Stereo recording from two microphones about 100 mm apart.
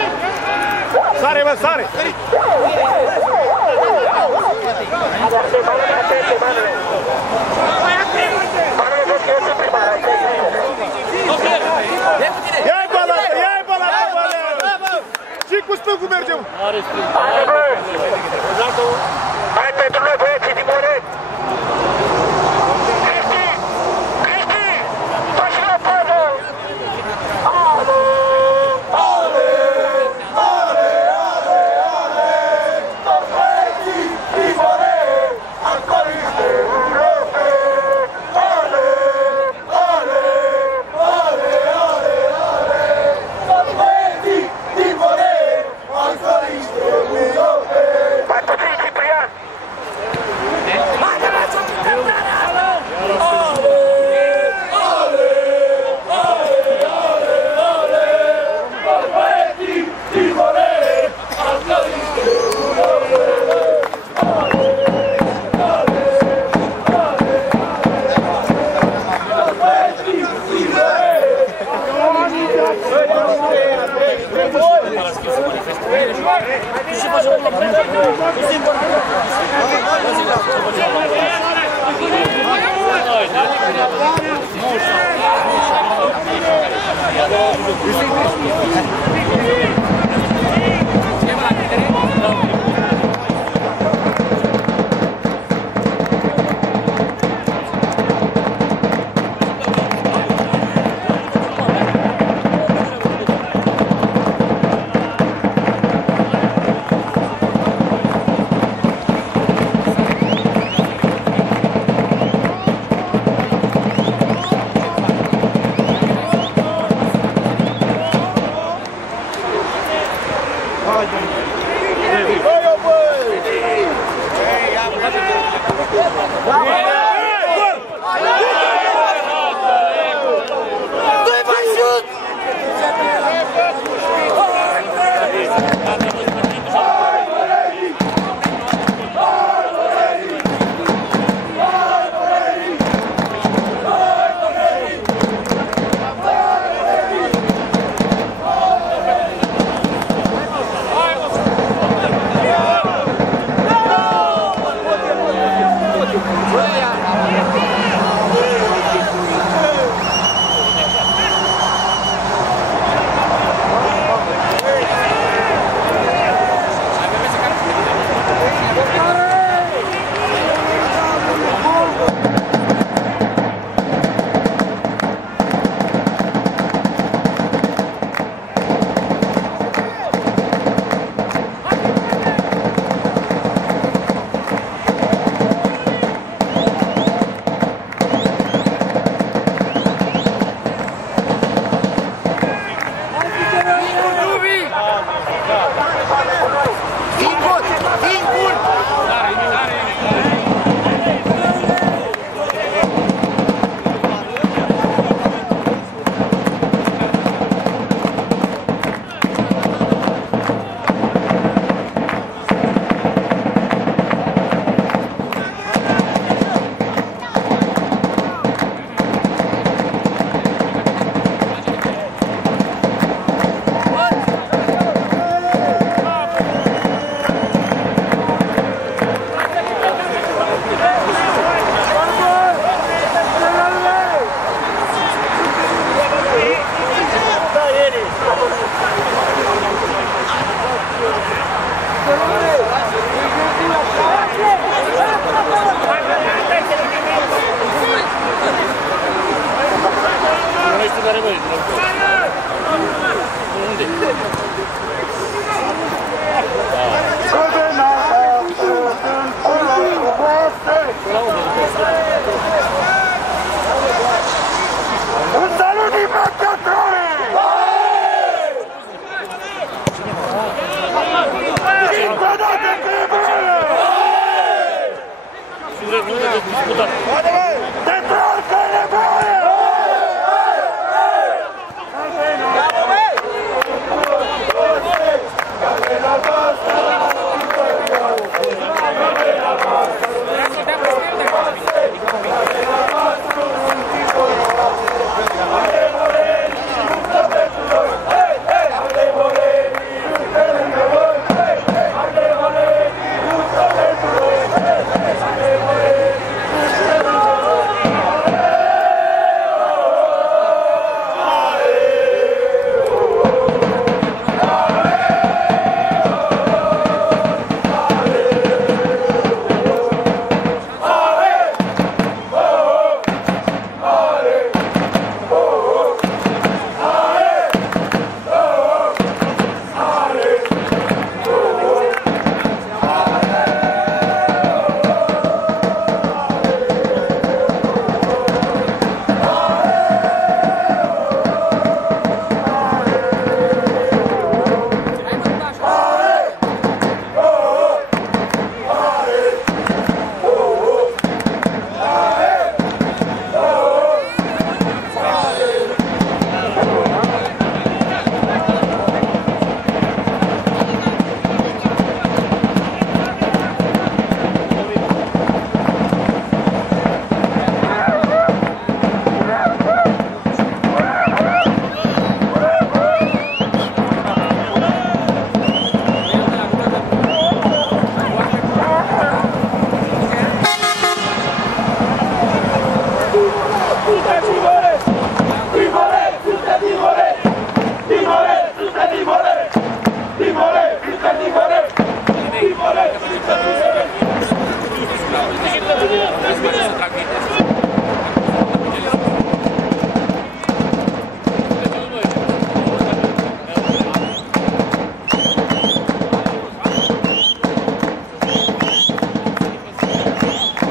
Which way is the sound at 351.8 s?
30° right (ahead or behind).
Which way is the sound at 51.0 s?
35° right (ahead or behind).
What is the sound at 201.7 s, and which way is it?
Fireworks, 35° right (ahead or behind).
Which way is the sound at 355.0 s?
25° right (ahead or behind).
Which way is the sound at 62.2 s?
25° left (ahead or behind).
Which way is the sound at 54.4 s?
30° right (ahead or behind).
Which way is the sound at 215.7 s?
30° right (ahead or behind).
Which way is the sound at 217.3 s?
35° right (ahead or behind).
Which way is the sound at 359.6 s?
20° right (ahead or behind).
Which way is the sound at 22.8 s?
30° right (ahead or behind).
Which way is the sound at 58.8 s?
15° right (ahead or behind).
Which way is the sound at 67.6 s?
5° left (ahead or behind).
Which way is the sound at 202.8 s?
30° right (ahead or behind).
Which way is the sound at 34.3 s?
35° right (ahead or behind).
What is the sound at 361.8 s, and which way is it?
Music, 20° right (ahead or behind).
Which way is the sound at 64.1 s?
5° right (ahead or behind).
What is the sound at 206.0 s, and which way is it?
Music, 25° right (ahead or behind).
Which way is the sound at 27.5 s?
35° right (ahead or behind).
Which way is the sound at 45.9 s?
30° right (ahead or behind).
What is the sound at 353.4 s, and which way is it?
Crowd, 30° right (ahead or behind).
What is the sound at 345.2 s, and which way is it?
Crowd, 25° right (ahead or behind).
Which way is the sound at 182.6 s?
30° right (ahead or behind).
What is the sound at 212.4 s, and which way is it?
Music, 5° right (ahead or behind).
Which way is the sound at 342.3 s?
30° right (ahead or behind).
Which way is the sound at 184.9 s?
30° right (ahead or behind).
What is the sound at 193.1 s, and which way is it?
Run, 35° right (ahead or behind).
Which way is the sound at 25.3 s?
35° right (ahead or behind).